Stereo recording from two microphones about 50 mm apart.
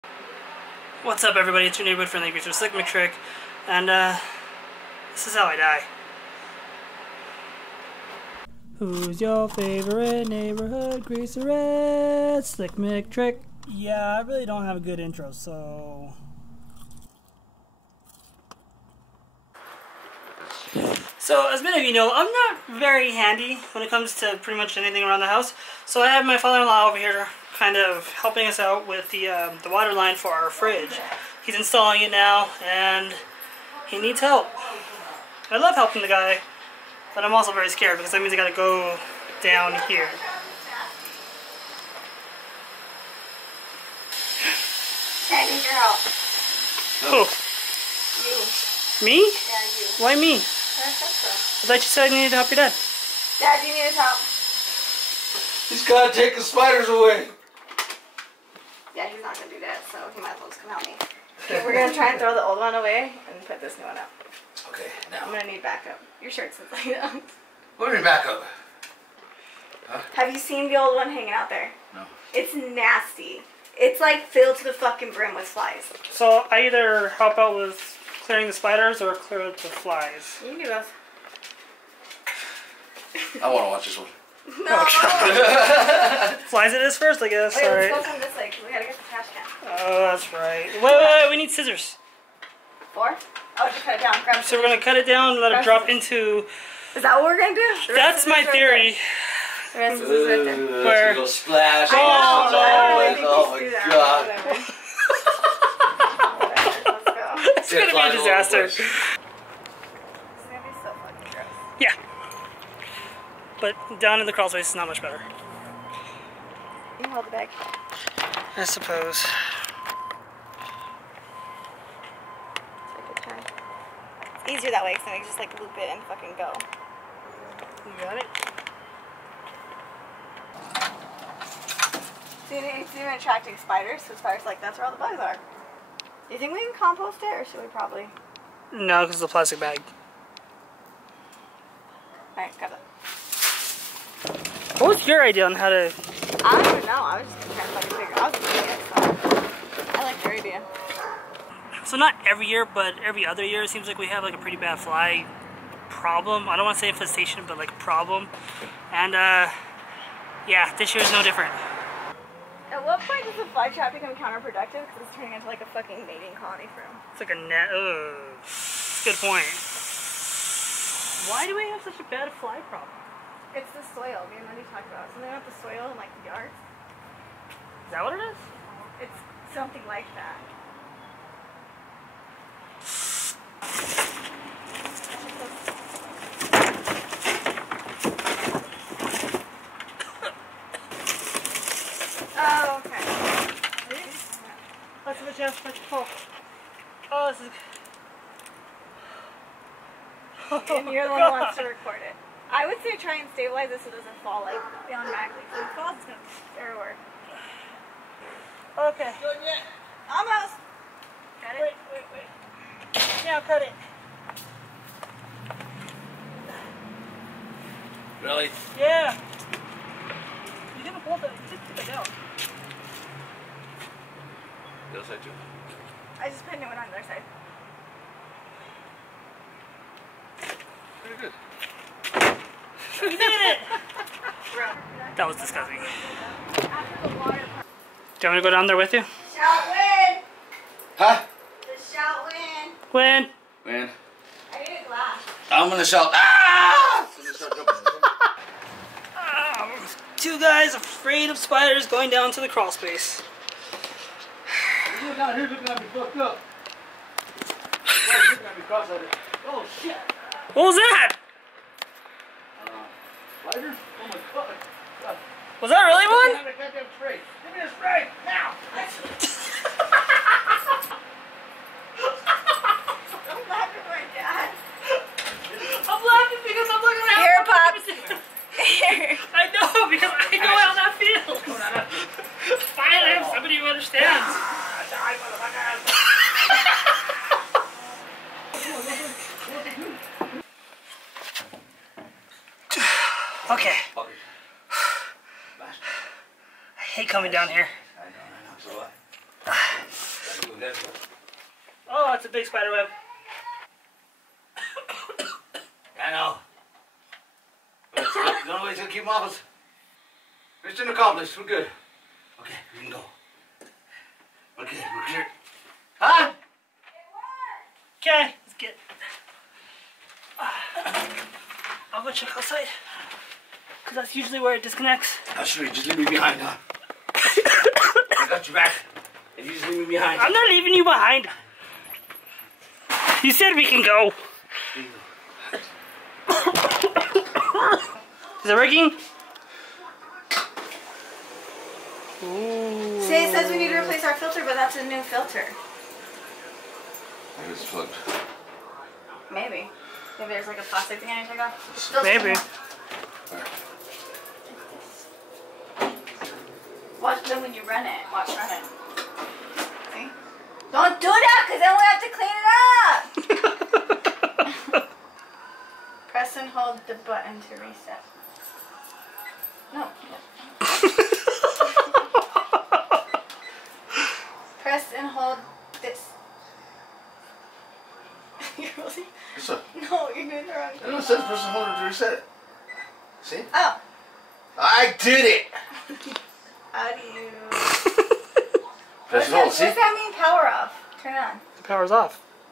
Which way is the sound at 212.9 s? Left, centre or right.
Left.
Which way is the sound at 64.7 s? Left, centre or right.
Centre.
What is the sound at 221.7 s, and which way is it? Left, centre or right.
A man's voice, left.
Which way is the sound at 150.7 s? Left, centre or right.
Right.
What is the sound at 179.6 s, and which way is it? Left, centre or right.
A woman's voice, centre.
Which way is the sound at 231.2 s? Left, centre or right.
Left.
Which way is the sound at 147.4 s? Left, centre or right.
Centre.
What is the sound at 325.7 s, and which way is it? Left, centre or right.
Speech, right.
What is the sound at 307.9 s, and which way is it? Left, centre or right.
Cough, centre.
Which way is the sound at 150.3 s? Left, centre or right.
Centre.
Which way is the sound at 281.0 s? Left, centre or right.
Centre.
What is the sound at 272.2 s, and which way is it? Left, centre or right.
Snicker, centre.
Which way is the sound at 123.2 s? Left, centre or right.
Centre.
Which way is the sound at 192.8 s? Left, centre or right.
Centre.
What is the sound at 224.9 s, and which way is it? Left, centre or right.
Speech, centre.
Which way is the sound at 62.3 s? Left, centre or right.
Right.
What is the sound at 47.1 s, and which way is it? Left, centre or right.
Speech, centre.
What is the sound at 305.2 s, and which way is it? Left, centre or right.
Cough, centre.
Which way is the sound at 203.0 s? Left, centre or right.
Right.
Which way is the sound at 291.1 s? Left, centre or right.
Centre.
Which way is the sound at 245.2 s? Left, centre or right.
Centre.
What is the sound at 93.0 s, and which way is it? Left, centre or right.
Speech, left.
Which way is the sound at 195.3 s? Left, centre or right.
Centre.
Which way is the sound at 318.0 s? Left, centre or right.
Centre.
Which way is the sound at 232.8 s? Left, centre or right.
Left.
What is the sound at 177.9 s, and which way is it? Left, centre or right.
Speech, centre.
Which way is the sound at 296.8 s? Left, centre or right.
Centre.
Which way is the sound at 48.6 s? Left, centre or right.
Left.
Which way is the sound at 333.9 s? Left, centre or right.
Centre.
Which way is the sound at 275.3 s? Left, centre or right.
Centre.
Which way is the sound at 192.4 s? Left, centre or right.
Right.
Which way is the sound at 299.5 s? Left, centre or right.
Centre.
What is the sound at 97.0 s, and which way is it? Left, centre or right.
Speech, right.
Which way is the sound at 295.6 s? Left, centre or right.
Centre.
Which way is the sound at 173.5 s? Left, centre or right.
Centre.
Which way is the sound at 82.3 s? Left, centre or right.
Centre.